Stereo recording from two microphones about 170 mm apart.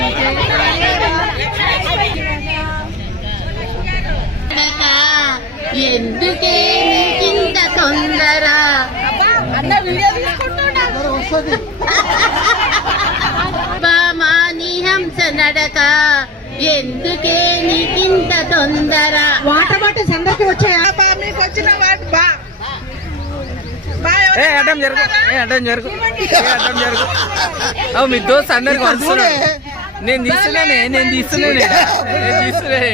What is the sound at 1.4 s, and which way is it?
Chatter, 90° right.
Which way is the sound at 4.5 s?
35° left (ahead or behind).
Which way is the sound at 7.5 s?
20° left (ahead or behind).